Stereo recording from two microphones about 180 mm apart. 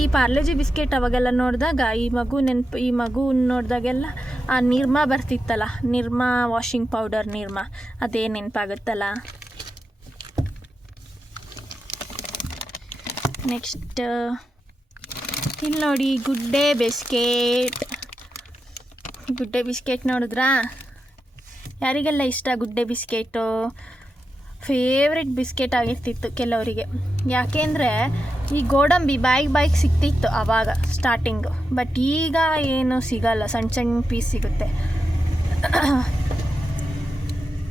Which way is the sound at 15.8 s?
Centre (ahead or behind).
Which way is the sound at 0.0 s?
5° left (ahead or behind).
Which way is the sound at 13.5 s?
5° left (ahead or behind).